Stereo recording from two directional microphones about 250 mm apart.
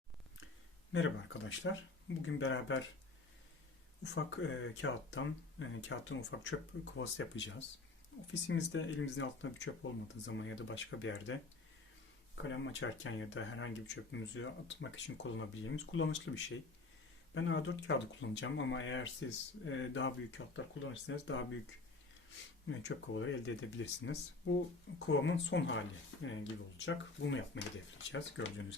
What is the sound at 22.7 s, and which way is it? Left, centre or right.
Speech, left.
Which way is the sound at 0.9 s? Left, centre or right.
Left.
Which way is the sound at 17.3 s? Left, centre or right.
Left.